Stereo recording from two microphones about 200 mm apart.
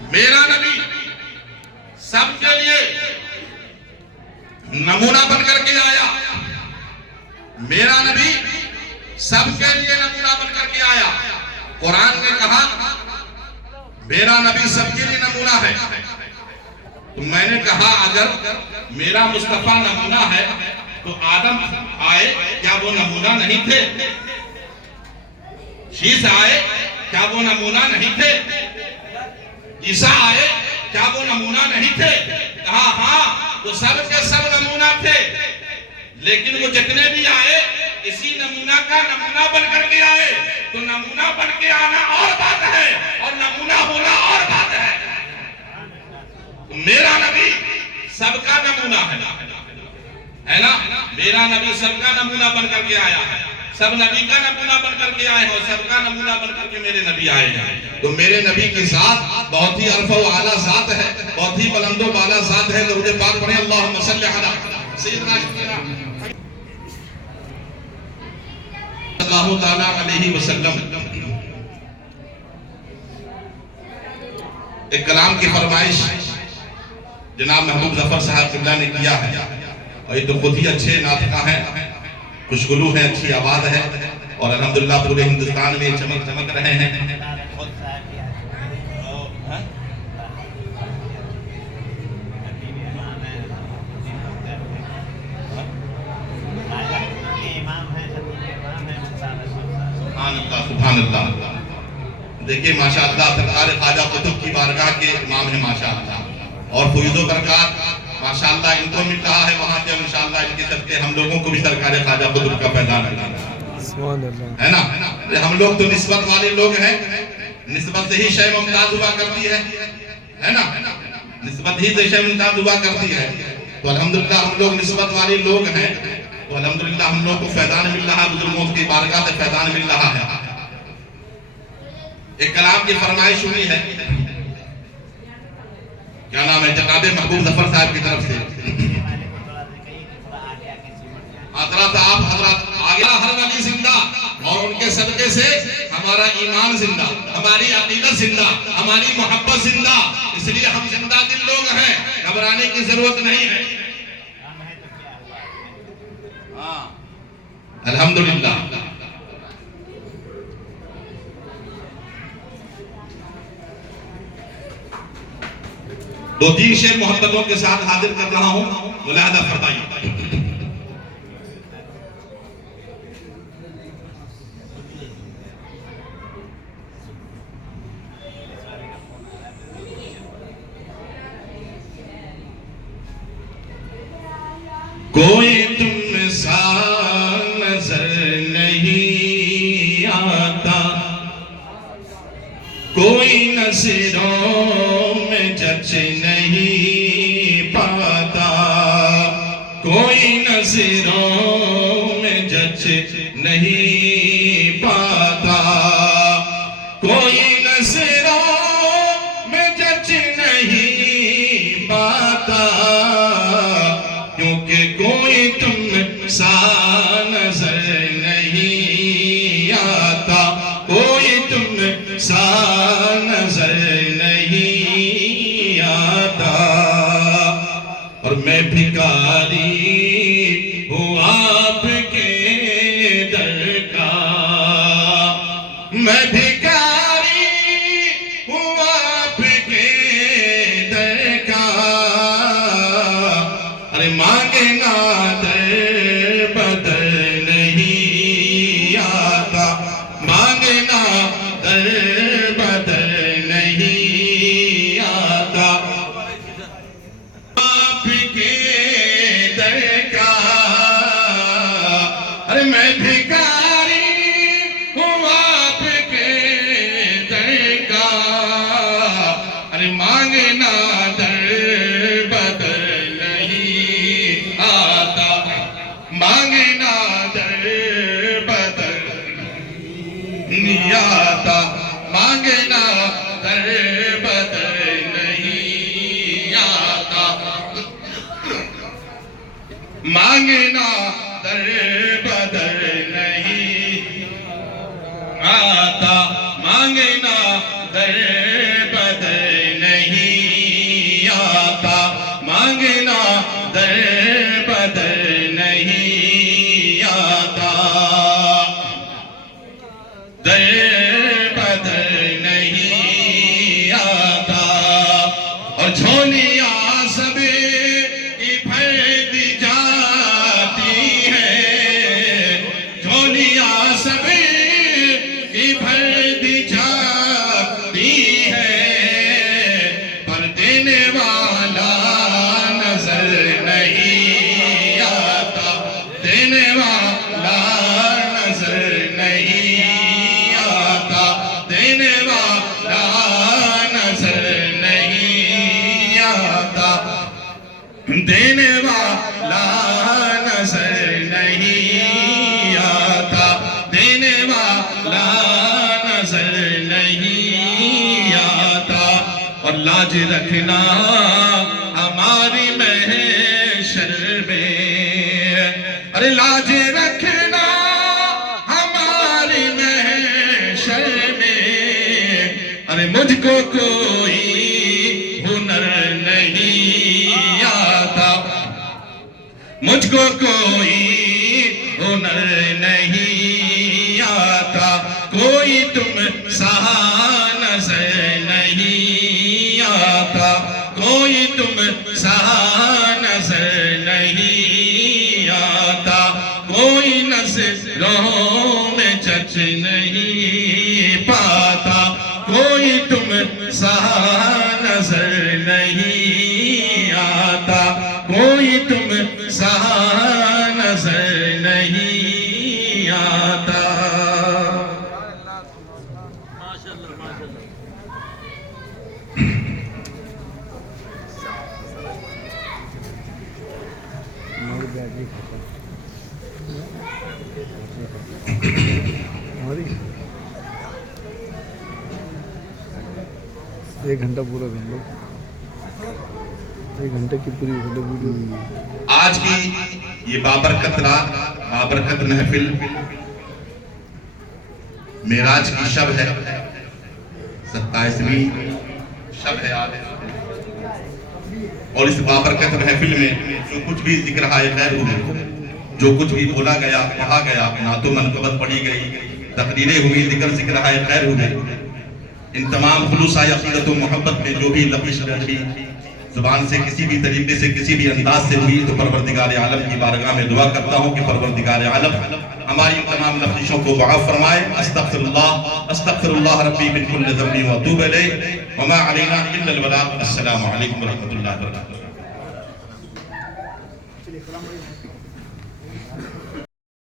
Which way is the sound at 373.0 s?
60° left (ahead or behind).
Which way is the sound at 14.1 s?
55° left (ahead or behind).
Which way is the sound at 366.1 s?
60° left (ahead or behind).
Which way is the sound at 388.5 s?
60° left (ahead or behind).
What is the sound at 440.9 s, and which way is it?
A man's voice, 60° left (ahead or behind).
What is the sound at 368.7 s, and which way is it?
Music, 60° left (ahead or behind).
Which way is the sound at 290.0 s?
55° left (ahead or behind).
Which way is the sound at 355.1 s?
60° left (ahead or behind).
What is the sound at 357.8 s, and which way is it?
Mantra, 65° left (ahead or behind).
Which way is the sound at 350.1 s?
65° left (ahead or behind).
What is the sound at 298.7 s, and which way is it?
Mantra, 55° left (ahead or behind).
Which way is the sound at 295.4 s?
55° left (ahead or behind).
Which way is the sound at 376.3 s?
60° left (ahead or behind).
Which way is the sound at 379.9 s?
60° left (ahead or behind).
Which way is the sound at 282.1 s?
50° left (ahead or behind).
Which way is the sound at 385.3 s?
60° left (ahead or behind).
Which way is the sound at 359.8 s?
60° left (ahead or behind).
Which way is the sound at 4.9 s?
55° left (ahead or behind).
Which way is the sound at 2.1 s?
55° left (ahead or behind).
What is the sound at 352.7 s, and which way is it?
Chant, 65° left (ahead or behind).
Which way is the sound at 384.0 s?
60° left (ahead or behind).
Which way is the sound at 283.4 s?
55° left (ahead or behind).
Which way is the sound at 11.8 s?
60° left (ahead or behind).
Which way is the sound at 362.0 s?
60° left (ahead or behind).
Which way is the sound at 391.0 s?
60° left (ahead or behind).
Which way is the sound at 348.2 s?
65° left (ahead or behind).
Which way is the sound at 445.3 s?
55° left (ahead or behind).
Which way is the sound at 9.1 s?
60° left (ahead or behind).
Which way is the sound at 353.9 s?
60° left (ahead or behind).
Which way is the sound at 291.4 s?
55° left (ahead or behind).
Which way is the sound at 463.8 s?
55° left (ahead or behind).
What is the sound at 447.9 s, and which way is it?
A man's voice, 60° left (ahead or behind).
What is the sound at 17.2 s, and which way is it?
A man's voice, 55° left (ahead or behind).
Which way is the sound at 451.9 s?
55° left (ahead or behind).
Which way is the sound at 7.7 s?
60° left (ahead or behind).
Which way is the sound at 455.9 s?
55° left (ahead or behind).